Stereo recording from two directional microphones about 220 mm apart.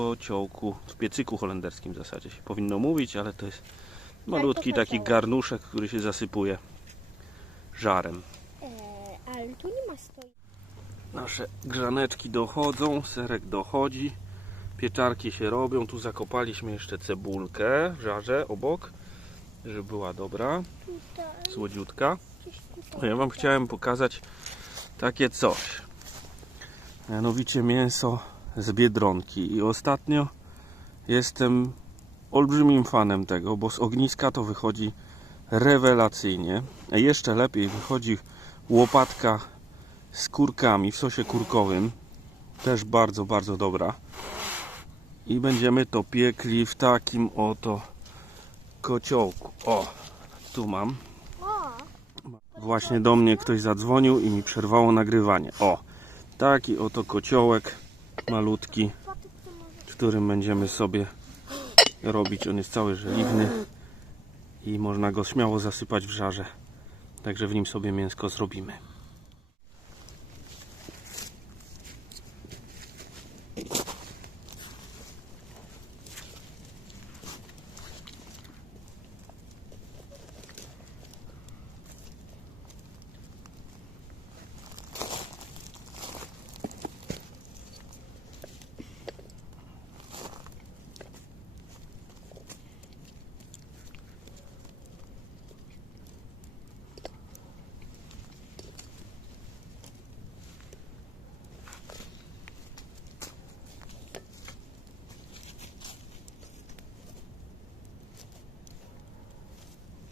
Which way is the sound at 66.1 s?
10° right (ahead or behind).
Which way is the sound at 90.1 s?
20° right (ahead or behind).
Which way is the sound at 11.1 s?
10° right (ahead or behind).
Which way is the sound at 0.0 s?
5° right (ahead or behind).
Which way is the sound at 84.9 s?
15° left (ahead or behind).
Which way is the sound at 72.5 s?
45° right (ahead or behind).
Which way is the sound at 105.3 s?
25° left (ahead or behind).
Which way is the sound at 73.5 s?
30° right (ahead or behind).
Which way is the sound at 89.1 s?
Centre (ahead or behind).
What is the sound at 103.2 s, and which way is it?
Walk, 15° left (ahead or behind).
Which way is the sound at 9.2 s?
35° right (ahead or behind).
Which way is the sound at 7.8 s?
5° right (ahead or behind).